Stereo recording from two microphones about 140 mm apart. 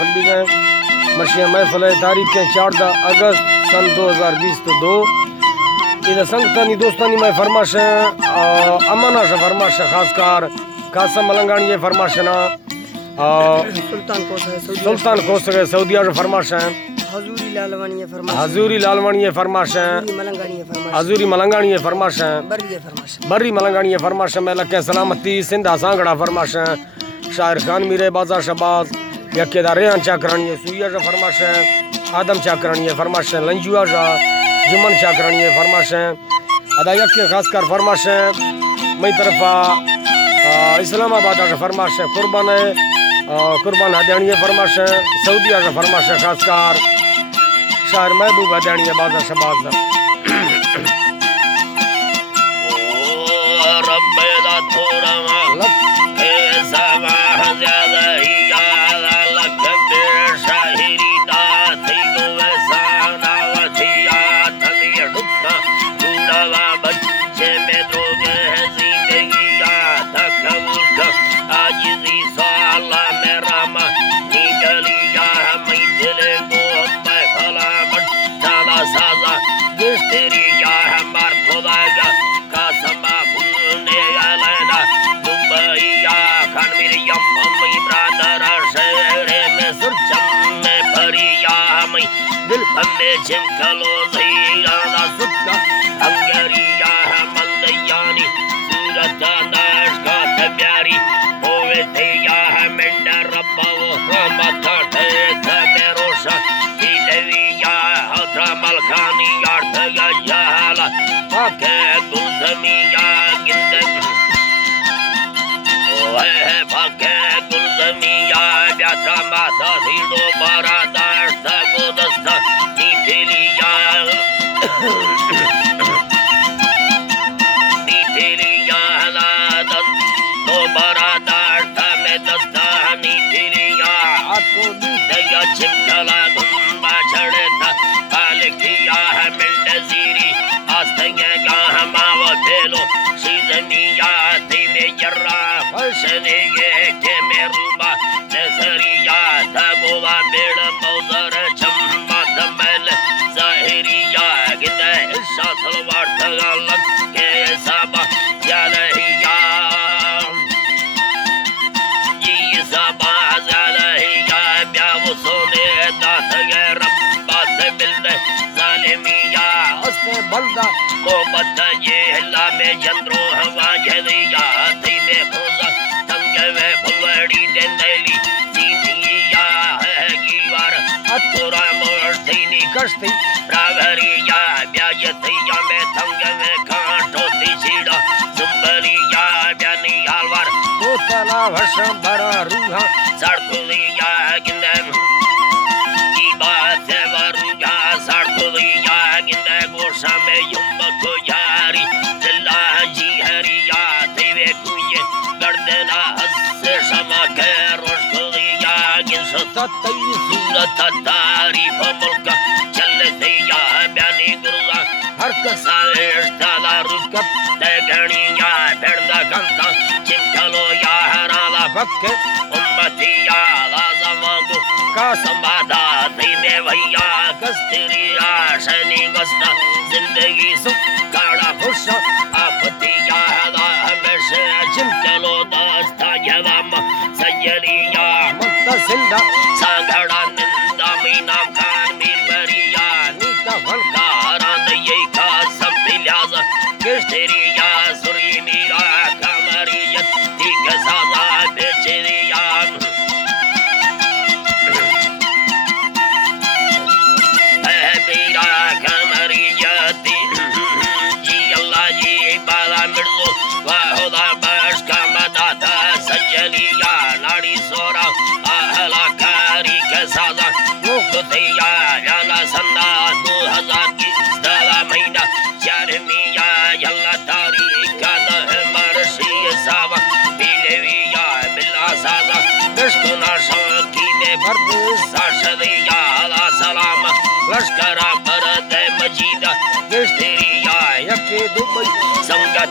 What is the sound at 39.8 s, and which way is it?
Music, 45° right (ahead or behind).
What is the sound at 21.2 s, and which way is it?
Speech, 10° left (ahead or behind).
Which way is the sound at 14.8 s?
10° left (ahead or behind).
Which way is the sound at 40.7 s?
5° left (ahead or behind).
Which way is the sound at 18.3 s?
10° left (ahead or behind).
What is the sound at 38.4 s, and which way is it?
Music, 45° right (ahead or behind).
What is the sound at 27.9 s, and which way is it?
Speech, 5° left (ahead or behind).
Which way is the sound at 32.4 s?
5° left (ahead or behind).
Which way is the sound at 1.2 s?
10° left (ahead or behind).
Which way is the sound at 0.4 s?
35° right (ahead or behind).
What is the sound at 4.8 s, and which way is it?
Speech, 10° left (ahead or behind).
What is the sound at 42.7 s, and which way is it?
Music, 45° right (ahead or behind).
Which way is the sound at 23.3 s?
10° left (ahead or behind).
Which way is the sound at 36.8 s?
Centre (ahead or behind).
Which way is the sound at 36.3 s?
55° right (ahead or behind).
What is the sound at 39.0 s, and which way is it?
Speech, 5° left (ahead or behind).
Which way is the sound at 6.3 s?
10° left (ahead or behind).